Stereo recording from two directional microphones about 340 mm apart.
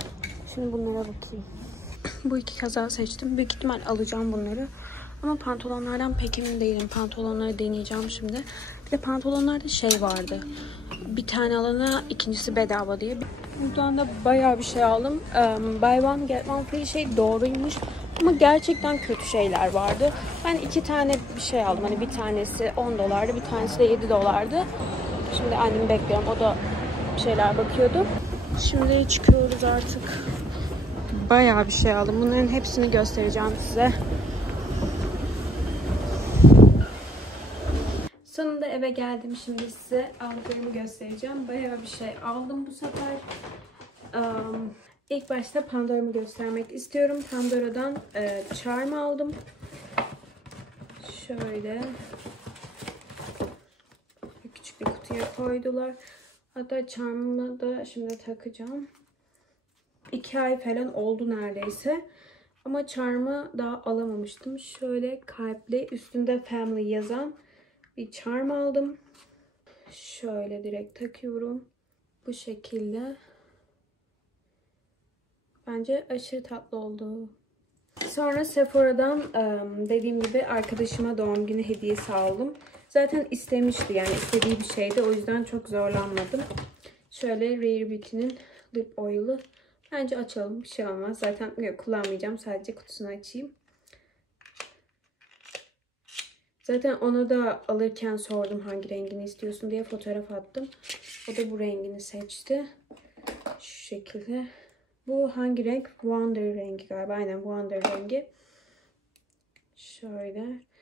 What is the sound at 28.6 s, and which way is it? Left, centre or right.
Speech, centre.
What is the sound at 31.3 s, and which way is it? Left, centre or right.
Speech, centre.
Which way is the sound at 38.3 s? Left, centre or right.
Centre.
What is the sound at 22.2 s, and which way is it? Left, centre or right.
A woman's voice, centre.